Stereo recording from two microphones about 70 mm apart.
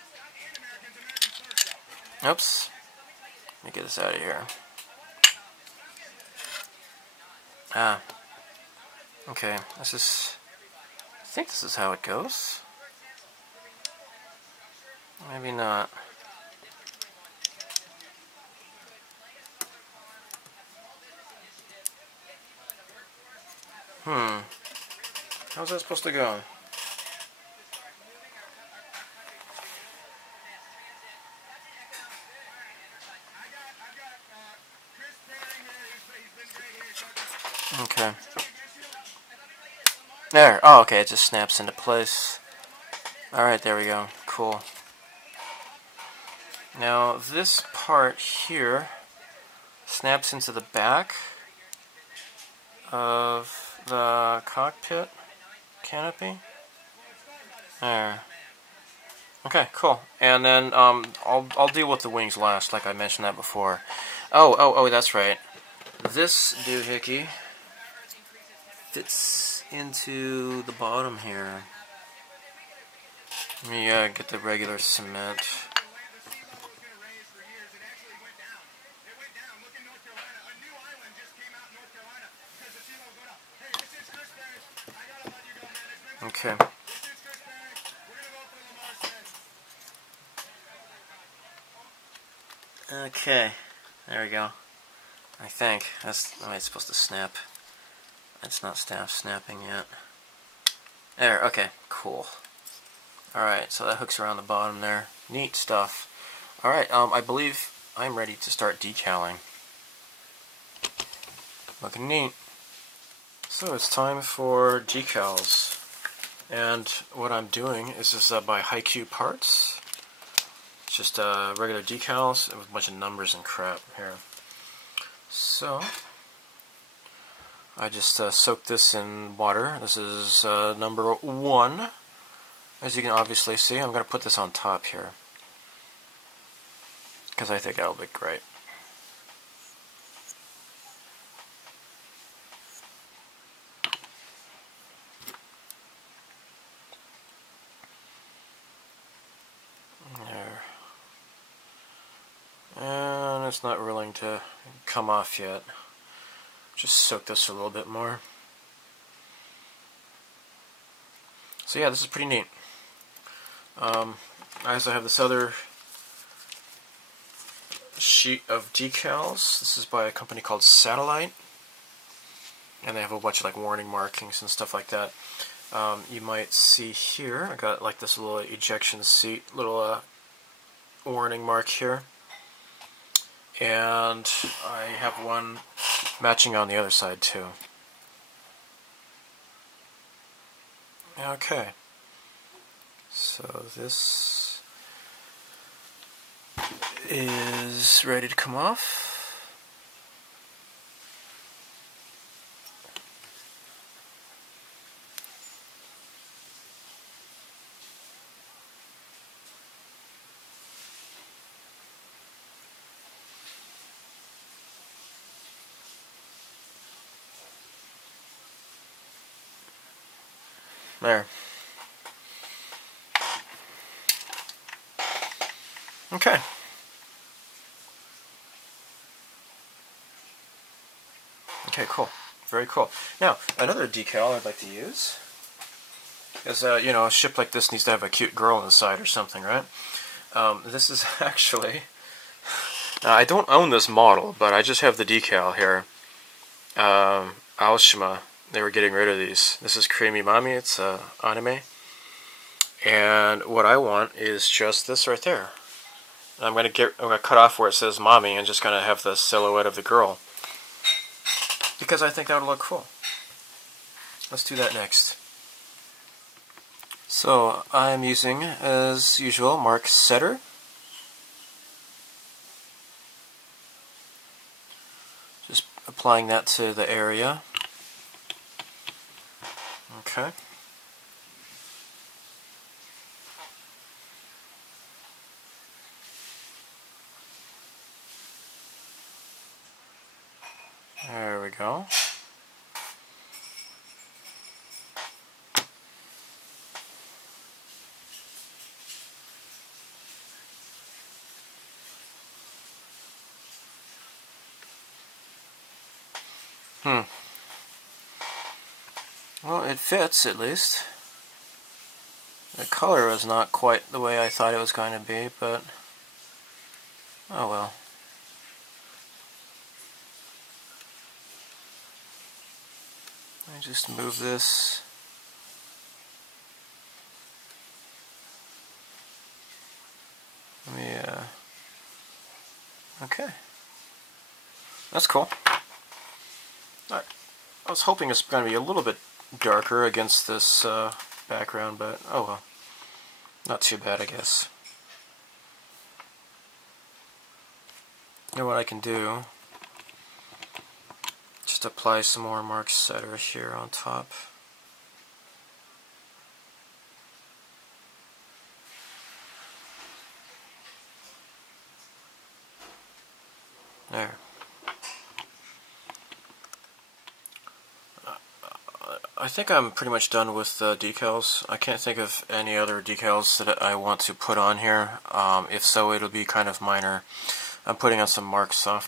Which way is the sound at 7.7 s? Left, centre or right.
Right.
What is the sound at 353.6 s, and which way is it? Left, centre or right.
Speech, right.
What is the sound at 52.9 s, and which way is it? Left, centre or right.
Speech, right.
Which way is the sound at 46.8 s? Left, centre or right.
Right.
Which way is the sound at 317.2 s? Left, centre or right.
Right.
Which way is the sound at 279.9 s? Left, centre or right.
Right.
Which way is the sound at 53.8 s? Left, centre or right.
Right.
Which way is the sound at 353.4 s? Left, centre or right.
Right.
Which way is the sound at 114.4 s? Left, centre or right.
Right.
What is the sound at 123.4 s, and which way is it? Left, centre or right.
Speech, right.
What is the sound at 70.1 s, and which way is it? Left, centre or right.
Speech, right.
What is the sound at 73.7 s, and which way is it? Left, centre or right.
Speech, right.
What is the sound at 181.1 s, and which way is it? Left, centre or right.
Speech, right.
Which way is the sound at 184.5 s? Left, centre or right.
Right.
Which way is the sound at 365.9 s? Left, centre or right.
Centre.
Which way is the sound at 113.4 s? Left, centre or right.
Right.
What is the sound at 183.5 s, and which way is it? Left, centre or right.
Speech, right.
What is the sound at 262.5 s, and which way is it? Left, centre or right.
Speech, right.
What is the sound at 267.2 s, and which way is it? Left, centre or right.
Speech, right.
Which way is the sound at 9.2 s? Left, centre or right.
Right.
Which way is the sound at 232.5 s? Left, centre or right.
Right.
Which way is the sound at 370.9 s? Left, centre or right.
Right.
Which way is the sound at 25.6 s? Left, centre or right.
Right.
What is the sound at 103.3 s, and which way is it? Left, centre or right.
Speech, right.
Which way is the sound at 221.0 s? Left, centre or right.
Right.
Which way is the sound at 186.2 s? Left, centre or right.
Right.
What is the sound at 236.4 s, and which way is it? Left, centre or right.
Speech, right.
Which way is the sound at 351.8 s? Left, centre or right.
Right.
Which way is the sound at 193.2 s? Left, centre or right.
Right.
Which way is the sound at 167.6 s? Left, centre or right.
Right.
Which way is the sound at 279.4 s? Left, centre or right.
Centre.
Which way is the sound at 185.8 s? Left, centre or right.
Centre.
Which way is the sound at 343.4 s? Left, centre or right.
Right.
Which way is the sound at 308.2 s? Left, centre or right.
Centre.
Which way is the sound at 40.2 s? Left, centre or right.
Right.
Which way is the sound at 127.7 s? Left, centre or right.
Right.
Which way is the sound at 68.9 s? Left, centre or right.
Right.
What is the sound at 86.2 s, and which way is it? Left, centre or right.
Speech, right.